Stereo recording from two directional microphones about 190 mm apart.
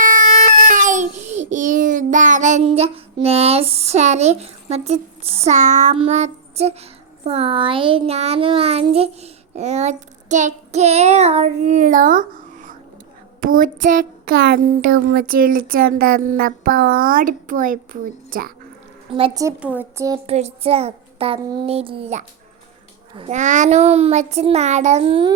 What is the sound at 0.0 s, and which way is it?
Child singing, 40° right (ahead or behind).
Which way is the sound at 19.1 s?
30° right (ahead or behind).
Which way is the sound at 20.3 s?
35° right (ahead or behind).